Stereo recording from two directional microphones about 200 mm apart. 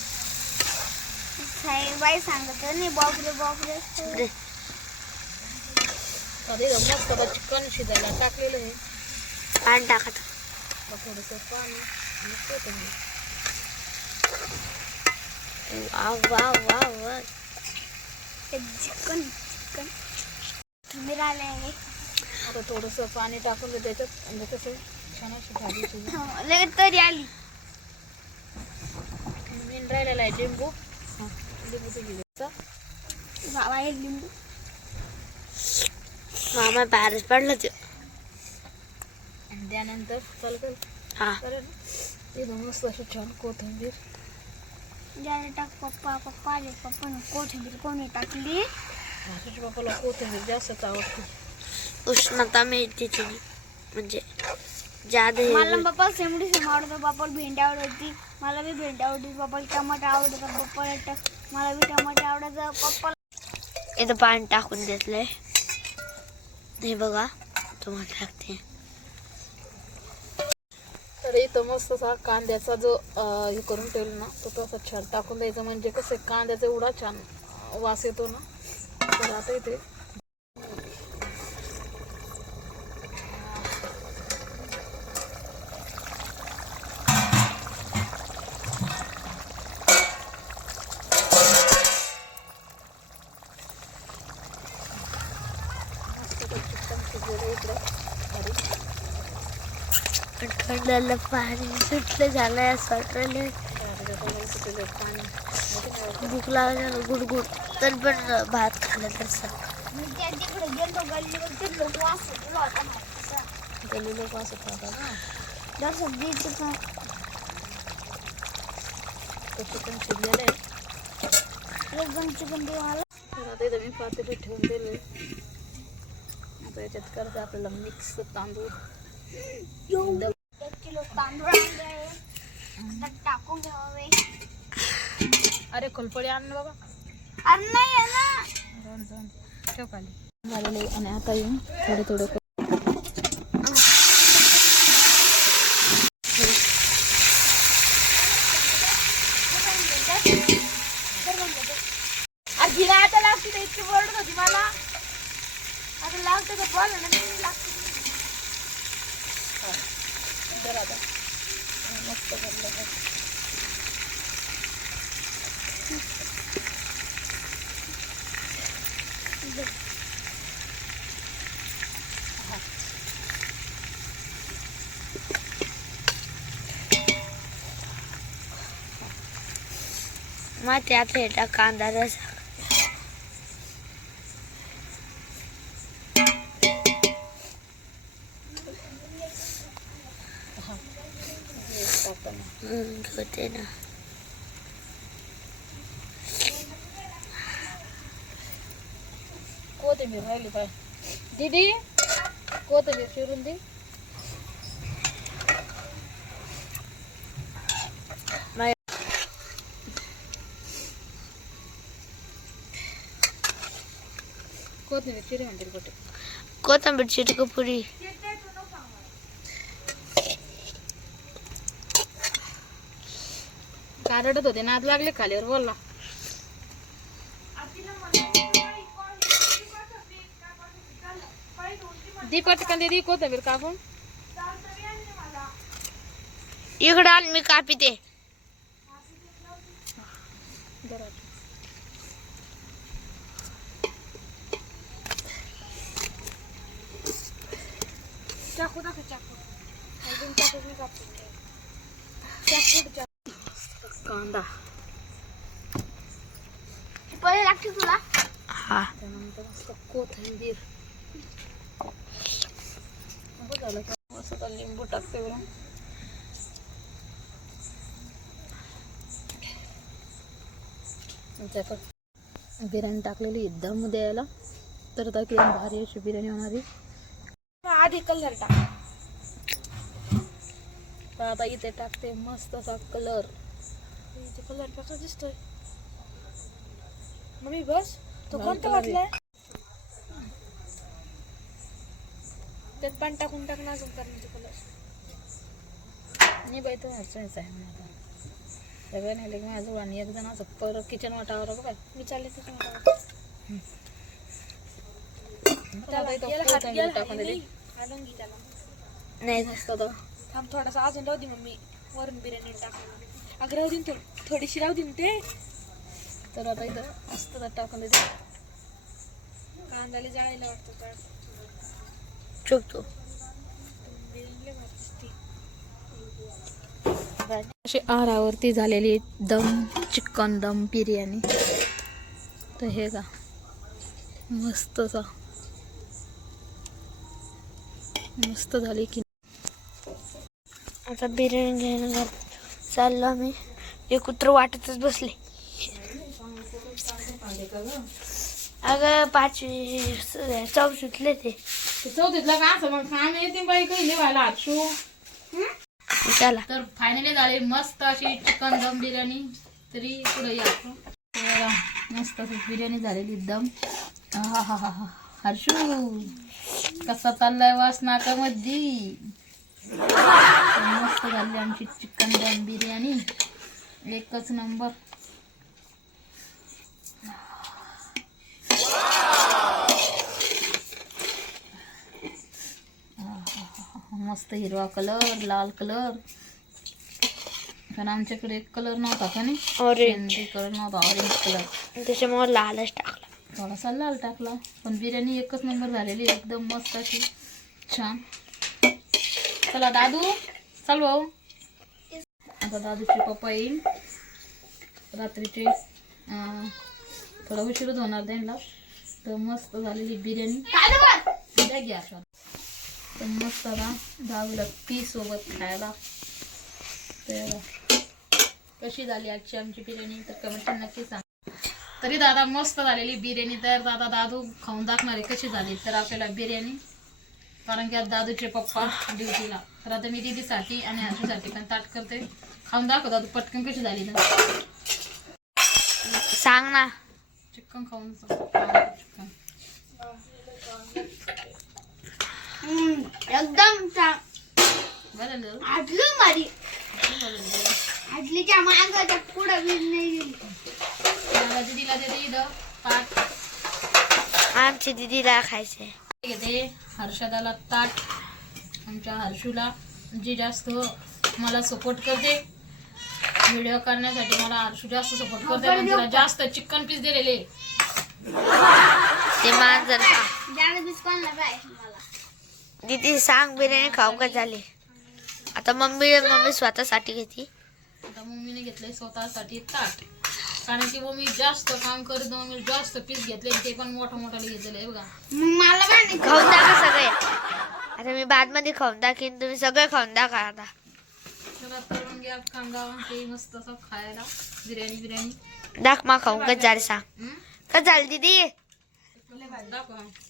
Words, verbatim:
बाई सांगत नाही बापरे बापरे मस्त चिकन शिजायला टाकलेलं आहे पाणी टाकत थोडंसं पाणी wow wow wow wow chicken chicken मिळालं आहे आता थोडंसं पाणी टाकून देते त्याच्यात म्हणजे कसं छान अशी भाजी लगेच तरी आली मेन राहिलेला आहे लिंबू लिंबू घ्यायचा बाबा हे लिंबू मामा बाहेरच पडलं ते आणि त्यानंतर चाल कर हा एकदम मस्त अशी छान कोथिंबीर ज्याला टाक पप्पा पप्पा आले पप्पानं कोथिंबीर कोणी टाकली तुझ्या पप्पाला कोथिंबीर जास्तच आवडते उष्णता मिळते तिने म्हणजे ज्यादा मला पप्पा सेमडी सेम आवडतं पप्पाला भेंडी आवडती मला बी भेंडी आवडती पप्पाला टमाटर आवडतं पप्पाला मला बी टमाटर आवडायचं पप्पाला इथं पाणी टाकून घेतलंय हे बघा तुम्हाला टाकते तर इथं मस्त असा कांद्याचा जो हे करून ठेवलं ना तो तसा छान टाकून द्यायचा म्हणजे कसं कांद्याचा एवढा छान वास येतो ना तर आता इथे थंडाला पाणी सुटलं झालं असं वाटलं भूक लागलं गुडगुड तर पण भात खाल्लं तसं गल्ली लोक वास होता ना चिकन शिजलेलं आहे एकदम चिकन आता इथं मी पातेली ठेवून दिले आता याच्यात करते आपल्याला मिक्स तांदूळ एक किलो तांदूळ आणले आहे टाकून घ्यावे अरे खोलपडी आण ना बाबा अरे नाही आहे ना ठेव खाली झालेले आणि आता येऊन थोडं थोडं अरे घिरा आता लागते इतकी बोलत होती मला आता लागते तर बोल ना नाही लागते आता मस्त भरलं आहे मग त्यात हेटा कांदा रसा होते ना कोथिंबीर राहिली पाय दीदी कोथिंबीर चिरून दे कोथिंबीर चिरी म्हणते कुठे कोथिंबीर चिरी का पुरी रडत होते नाद लागले खालीवर बोलला दी पटकन दे दी कोथिंबीर कापून इकडे आण मी कापीते चाकू दाखव चाकू अजून चाकू मी कापते कांदा पहिले लागते तुला. हा त्यानंतर मस्त कोथिंबीर. झालं का मस्त लिंबू टाकते बरं. त्याच्यात बिर्याणी टाकलेली दम द्यायला तर आता किती भारी अशी बिर्याणी होणारी. आधी कलर टाक. तर आता इथे टाकते मस्त असा कलर. इथे कलर कसा दिसतोय मम्मी? बस तो कोणता घातलाय? त्यात पाणी टाकून टाकणार अजून करण्याचे कलर नाही बाई. तो ह्याचाच आहे मला सगळं नाही की माझं आणि एक जण असं परत किचन वाटावर बघ काय मी चालले किचन वाटावर टाकून दिली नाही नसतं तर थांब थोडासा अजून राहू दे मम्मी. वरून बिर्याणी टाकून अगं राहू दे थोडी थोडीशी राहू दे ते. तर आता इथं मस्त टाकून देते. कांदाला जाळीला वाटतं चुकतो अशी आरावरती झालेली दम चिकन दम बिर्याणी. तर हे का मस्तचा मस्त झाली की. आता बिर्याणी घ्यायला चाललो आम्ही. एक कुत्र वाटतच बसले. अगं पाचवी चौथीतले ते चौथीतला का असं मग खाणं येते बाई काही लिवायला हातशू. चला तर फायनली झाली मस्त अशी चिकन दम बिर्याणी. तरी पुढे या मस्त अशी बिर्याणी झालेली दम. हा हा हा हा हर्षू कसा चाललाय वास नाकामध्ये. मस्त झाली आमची चिकन दम बिर्याणी एकच नंबर. मस्त हिरवा कलर लाल कलर. पण आमच्याकडे एक कलर नव्हता का नाही ऑरेंज कलर नव्हता ऑरेंज कलर त्याच्यामुळे लालच टाकला थोडासा लाल टाकला. पण बिर्याणी एकच नंबर झालेली एकदम मस्त अशी छान. चला दादू चल भाऊ. आता दादूचे पप्पा येईल रात्रीचे थोडा उशीरच होणार त्यांना. तर मस्त झालेली बिर्याणी घ्या. तर मस्त आता दादूला पी सोबत खायला. तर कशी झाली आजची आमची बिर्याणी तर कमेंट नक्की सांग. तरी दादा मस्त झालेली बिर्याणी. तर दादा दादू खाऊन दाखवणार आहे कशी झाली तर आपल्याला बिर्याणी. कारण की आज दादूचे पप्पा ड्युटीला. तर आता मी दीदीसाठी आणि हर्षूसाठी पण ताट करते. खाऊन दाखव दादू पटकन कशी झाली तर सांग ना. चिकन खाऊन चिकन एकदम आटली मारी आटलीच्या मागं पुढं बीज नाही गेली. दीदीला देते इथं ताट. आमच्या दीदीला खायचंय. घेते हर्षदाला ताट. आमच्या हर्षूला जी जास्त मला सपोर्ट करते व्हिडिओ करण्यासाठी. मला हर्षू जास्त सपोर्ट करते. तिला जास्त चिकन पीस दिलेले ते मांजर दीदी सांग बिर्याणी खाऊ का झाली. आता मम्मी मम्मी स्वतःसाठी घेते. आता मम्मीने घेतलंय स्वतःसाठी ताट. कारण की मम्मी जास्त काम करत मम्मी जास्त पीस घेतले ते पण मोठा मोठाले घेतलेले आहे बघा. मला पण खाऊन दाखवा सगळे. आता मी बाद मध्ये खाऊन दाखीन तुम्ही सगळे खाऊन दाखवा. आता चला तळून घ्या कांदा ते मस्त असं खायला बिर्याणी बिर्याणी दाख मा खाऊन कच झाली सांग कच झाली दीदी दाखवा.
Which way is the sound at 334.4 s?
5° right (ahead or behind).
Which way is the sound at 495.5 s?
Centre (ahead or behind).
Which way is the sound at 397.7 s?
15° right (ahead or behind).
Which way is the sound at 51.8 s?
10° left (ahead or behind).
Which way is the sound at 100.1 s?
5° left (ahead or behind).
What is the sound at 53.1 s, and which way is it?
Speech, 5° right (ahead or behind).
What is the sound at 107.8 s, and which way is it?
Speech, 5° left (ahead or behind).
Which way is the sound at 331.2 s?
40° left (ahead or behind).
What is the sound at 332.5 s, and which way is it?
Speech, centre (ahead or behind).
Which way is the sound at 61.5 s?
25° right (ahead or behind).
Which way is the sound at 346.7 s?
Centre (ahead or behind).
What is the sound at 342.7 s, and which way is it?
Speech, 10° right (ahead or behind).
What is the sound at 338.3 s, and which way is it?
Speech, 5° right (ahead or behind).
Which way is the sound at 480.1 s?
Centre (ahead or behind).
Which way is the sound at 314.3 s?
45° left (ahead or behind).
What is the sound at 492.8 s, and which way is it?
A woman's voice, centre (ahead or behind).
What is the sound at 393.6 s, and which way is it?
Speech, 15° right (ahead or behind).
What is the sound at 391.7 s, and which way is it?
Speech, 5° left (ahead or behind).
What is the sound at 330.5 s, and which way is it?
Speech, 15° left (ahead or behind).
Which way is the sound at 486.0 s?
Centre (ahead or behind).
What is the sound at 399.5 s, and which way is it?
Speech, 10° right (ahead or behind).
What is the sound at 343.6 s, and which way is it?
Speech, centre (ahead or behind).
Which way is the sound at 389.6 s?
5° left (ahead or behind).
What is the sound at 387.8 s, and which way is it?
Speech, 15° right (ahead or behind).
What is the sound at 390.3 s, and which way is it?
Speech, 15° right (ahead or behind).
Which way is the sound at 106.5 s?
5° left (ahead or behind).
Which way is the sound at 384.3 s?
10° right (ahead or behind).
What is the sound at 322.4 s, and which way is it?
Speech, 10° left (ahead or behind).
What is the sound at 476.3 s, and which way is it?
A woman's voice, centre (ahead or behind).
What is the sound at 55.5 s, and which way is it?
Speech, 25° right (ahead or behind).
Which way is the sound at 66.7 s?
10° left (ahead or behind).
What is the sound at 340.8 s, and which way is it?
Speech, 5° left (ahead or behind).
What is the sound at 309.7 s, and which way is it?
Speech, 35° left (ahead or behind).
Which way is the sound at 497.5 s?
15° left (ahead or behind).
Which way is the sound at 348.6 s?
5° left (ahead or behind).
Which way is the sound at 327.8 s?
10° right (ahead or behind).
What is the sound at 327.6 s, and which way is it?
A woman's voice, centre (ahead or behind).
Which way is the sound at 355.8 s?
Centre (ahead or behind).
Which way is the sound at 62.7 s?
5° left (ahead or behind).